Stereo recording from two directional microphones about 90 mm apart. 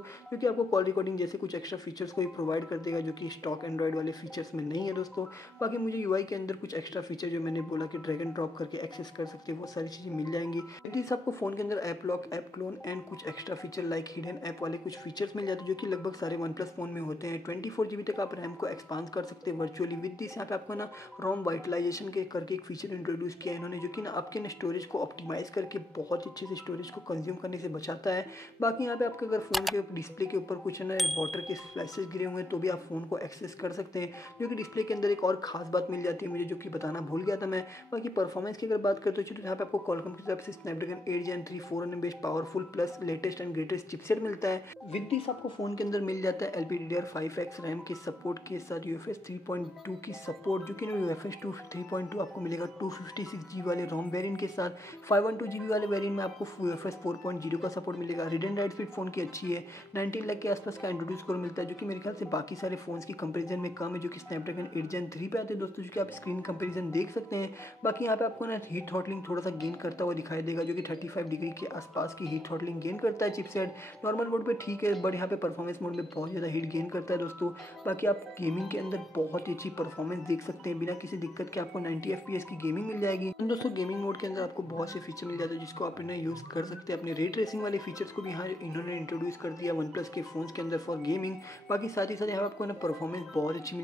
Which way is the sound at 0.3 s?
40° left (ahead or behind).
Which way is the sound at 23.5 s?
35° left (ahead or behind).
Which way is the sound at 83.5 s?
45° left (ahead or behind).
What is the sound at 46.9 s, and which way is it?
Speech, 35° left (ahead or behind).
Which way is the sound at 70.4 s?
35° left (ahead or behind).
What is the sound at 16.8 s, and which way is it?
Speech, 25° left (ahead or behind).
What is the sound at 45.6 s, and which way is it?
Speech, 40° left (ahead or behind).